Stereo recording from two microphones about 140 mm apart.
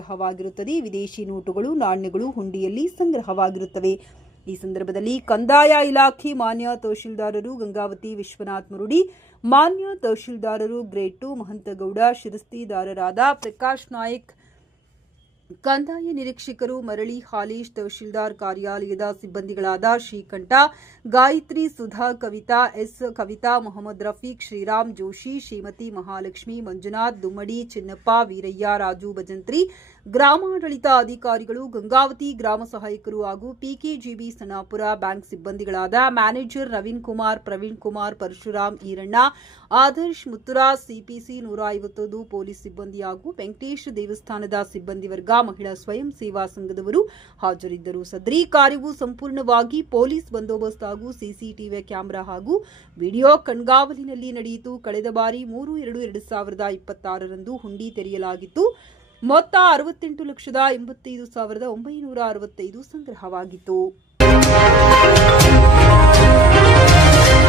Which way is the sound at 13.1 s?
5° right (ahead or behind).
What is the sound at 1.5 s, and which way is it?
A woman's voice, 40° left (ahead or behind).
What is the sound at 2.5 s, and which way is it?
A woman's voice, 65° left (ahead or behind).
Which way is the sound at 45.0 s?
30° right (ahead or behind).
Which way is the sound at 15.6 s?
25° right (ahead or behind).